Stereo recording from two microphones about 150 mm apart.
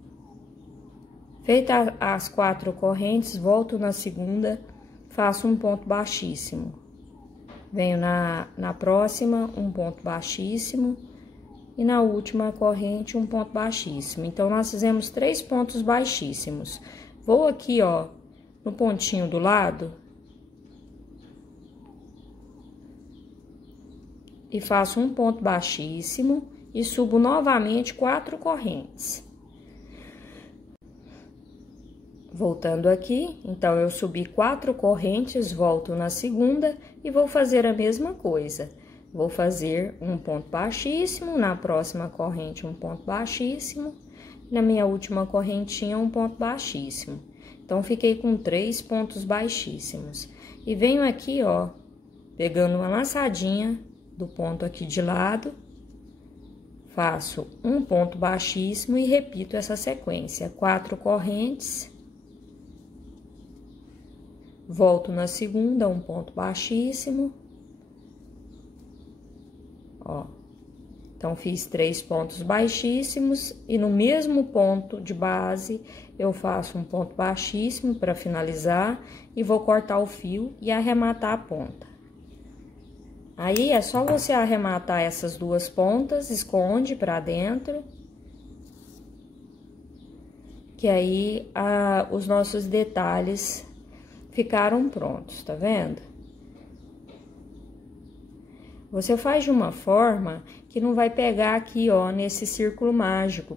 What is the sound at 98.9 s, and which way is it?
A woman's voice, 20° left (ahead or behind).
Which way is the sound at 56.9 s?
25° left (ahead or behind).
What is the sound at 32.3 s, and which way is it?
A woman's voice, 15° left (ahead or behind).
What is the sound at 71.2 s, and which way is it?
A woman's voice, 20° left (ahead or behind).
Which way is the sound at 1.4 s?
20° left (ahead or behind).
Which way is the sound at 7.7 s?
20° left (ahead or behind).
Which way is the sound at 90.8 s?
20° left (ahead or behind).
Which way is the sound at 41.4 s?
20° left (ahead or behind).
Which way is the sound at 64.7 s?
20° left (ahead or behind).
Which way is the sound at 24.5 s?
20° left (ahead or behind).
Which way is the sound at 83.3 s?
20° left (ahead or behind).